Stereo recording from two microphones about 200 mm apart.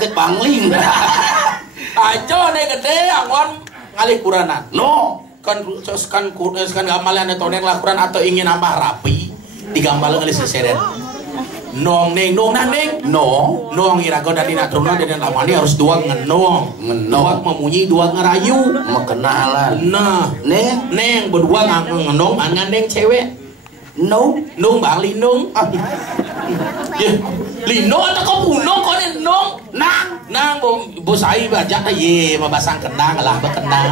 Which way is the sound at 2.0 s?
5° right (ahead or behind).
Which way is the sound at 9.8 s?
40° right (ahead or behind).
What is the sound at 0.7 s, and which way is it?
Chuckle, 5° right (ahead or behind).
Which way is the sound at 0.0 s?
5° right (ahead or behind).